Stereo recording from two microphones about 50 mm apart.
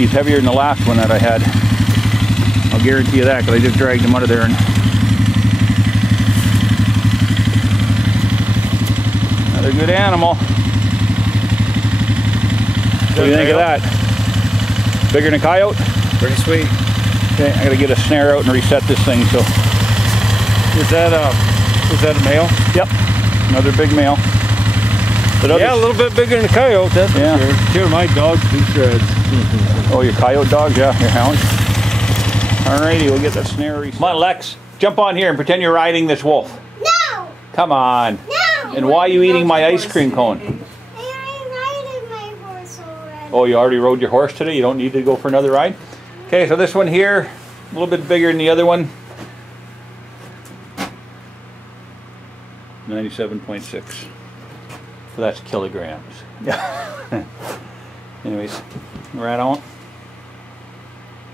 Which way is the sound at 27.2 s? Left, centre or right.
Right.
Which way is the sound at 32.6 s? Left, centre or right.
Centre.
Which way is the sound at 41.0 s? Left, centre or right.
Centre.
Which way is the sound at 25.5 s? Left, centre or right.
Centre.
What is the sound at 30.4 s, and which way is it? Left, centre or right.
Speech, right.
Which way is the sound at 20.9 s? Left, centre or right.
Centre.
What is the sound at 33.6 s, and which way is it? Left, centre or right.
A child's voice, centre.